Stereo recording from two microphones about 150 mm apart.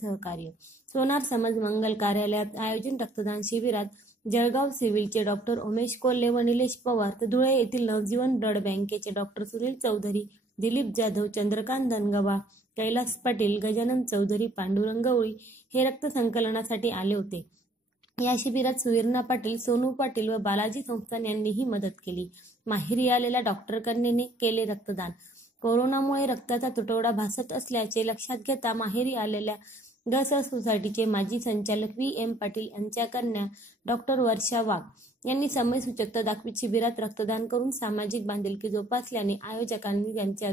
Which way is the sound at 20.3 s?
15° left (ahead or behind).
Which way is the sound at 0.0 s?
20° left (ahead or behind).